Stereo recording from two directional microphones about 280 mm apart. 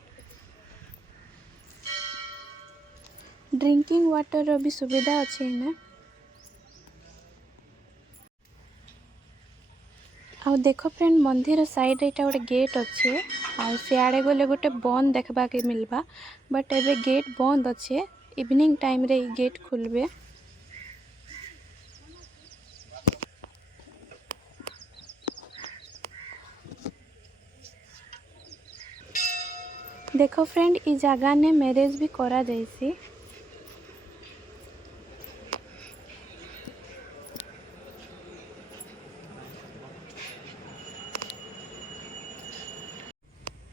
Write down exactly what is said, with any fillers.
Drinking water भी सुविधा अच्छे ना आ देख फ्रेंड मंदिर साइड एटा गोटे गेट अच्छे आ सियाड़े गले गोटे बंद देखबा के मिलबा बट एबे गेट बंद अच्छे इवनिंग टाइम रे गेट खुलबे। देखो फ्रेंड ई जगह ने मैरिज भी करा जाइसी।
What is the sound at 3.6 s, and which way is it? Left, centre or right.
A woman's voice, centre.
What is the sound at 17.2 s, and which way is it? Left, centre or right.
A woman's voice, centre.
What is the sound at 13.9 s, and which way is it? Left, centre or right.
A woman's voice, centre.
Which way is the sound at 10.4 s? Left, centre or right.
Centre.